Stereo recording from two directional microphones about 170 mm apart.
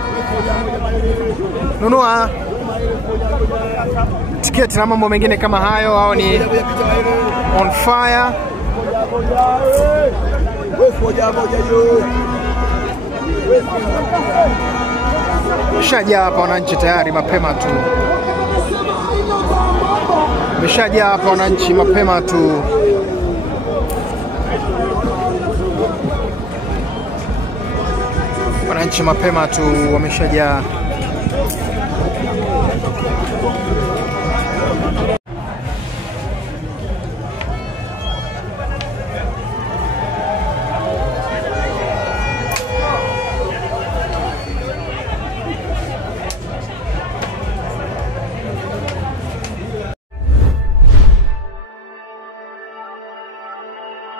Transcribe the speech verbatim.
nunua tiketi na mambo mengine kama hayo. Hao ni On Fire. Meshajaa hapa wananchi tayari mapema tu. Meshajaa hapa wananchi mapema tu. Wananchi mapema tu wameshajaa.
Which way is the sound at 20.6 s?
10° right (ahead or behind).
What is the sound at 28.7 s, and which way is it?
Speech, 10° right (ahead or behind).